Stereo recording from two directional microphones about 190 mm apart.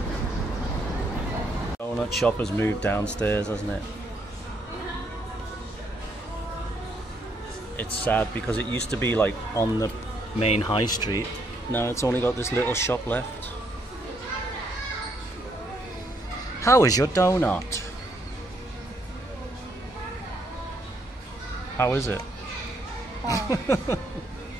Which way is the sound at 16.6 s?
15° left (ahead or behind).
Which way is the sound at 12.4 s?
10° left (ahead or behind).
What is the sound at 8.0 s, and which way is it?
Speech, 10° left (ahead or behind).